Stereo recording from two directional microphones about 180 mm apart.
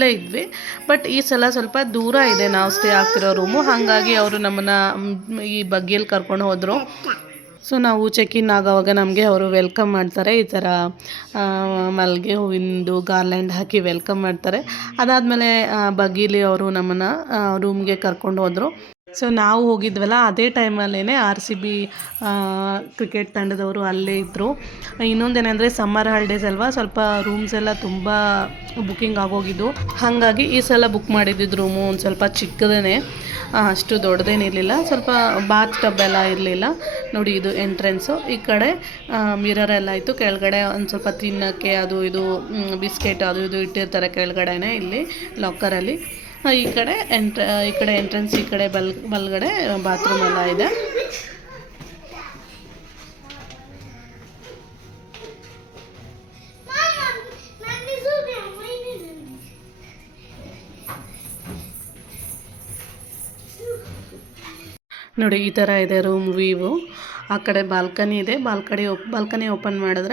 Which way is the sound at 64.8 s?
25° right (ahead or behind).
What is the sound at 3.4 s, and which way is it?
Speech, 30° right (ahead or behind).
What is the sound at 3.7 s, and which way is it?
Speech, 10° right (ahead or behind).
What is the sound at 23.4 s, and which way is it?
A woman's voice, 15° right (ahead or behind).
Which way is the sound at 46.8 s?
15° right (ahead or behind).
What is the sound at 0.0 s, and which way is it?
Speech, 10° right (ahead or behind).